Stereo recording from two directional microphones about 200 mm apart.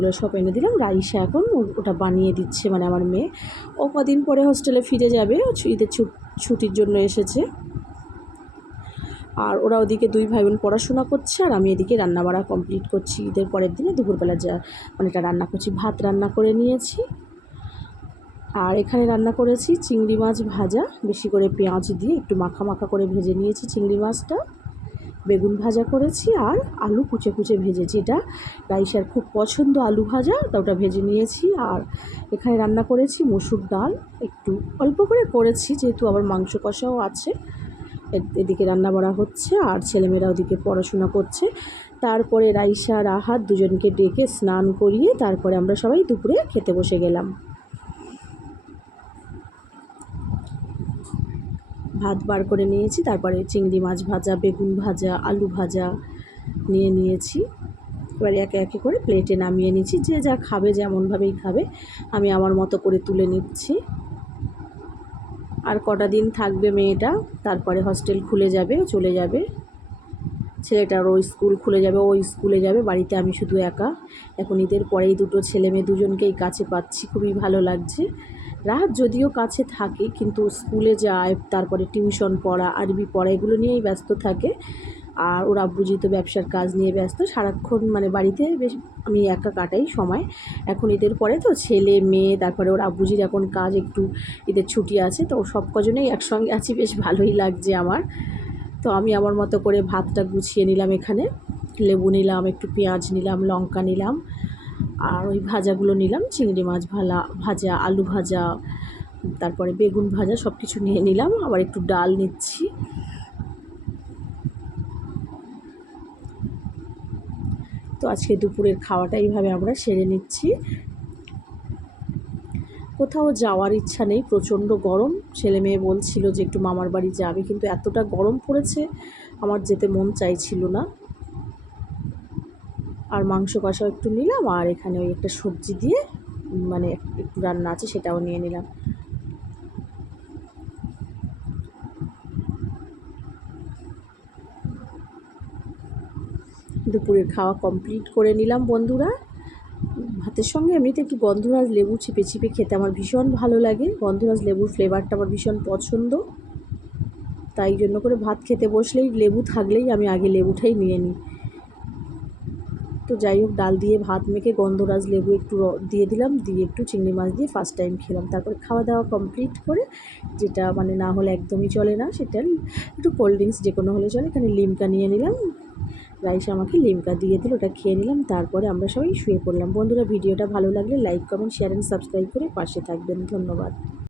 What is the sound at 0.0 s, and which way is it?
Speech, 20° left (ahead or behind).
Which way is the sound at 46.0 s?
15° left (ahead or behind).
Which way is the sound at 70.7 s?
15° left (ahead or behind).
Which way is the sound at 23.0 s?
15° left (ahead or behind).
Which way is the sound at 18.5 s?
20° left (ahead or behind).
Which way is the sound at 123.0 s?
10° left (ahead or behind).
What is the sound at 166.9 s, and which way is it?
A woman's voice, 10° left (ahead or behind).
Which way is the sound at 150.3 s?
10° left (ahead or behind).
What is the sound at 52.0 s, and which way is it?
Speech, 20° left (ahead or behind).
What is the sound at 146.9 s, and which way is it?
A woman's voice, 20° left (ahead or behind).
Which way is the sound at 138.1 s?
15° left (ahead or behind).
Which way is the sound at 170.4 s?
15° left (ahead or behind).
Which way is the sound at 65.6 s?
15° left (ahead or behind).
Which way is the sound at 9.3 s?
20° left (ahead or behind).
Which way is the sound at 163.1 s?
10° left (ahead or behind).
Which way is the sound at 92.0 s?
15° left (ahead or behind).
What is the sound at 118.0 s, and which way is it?
A woman's voice, 15° left (ahead or behind).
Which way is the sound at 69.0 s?
15° left (ahead or behind).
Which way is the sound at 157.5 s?
15° left (ahead or behind).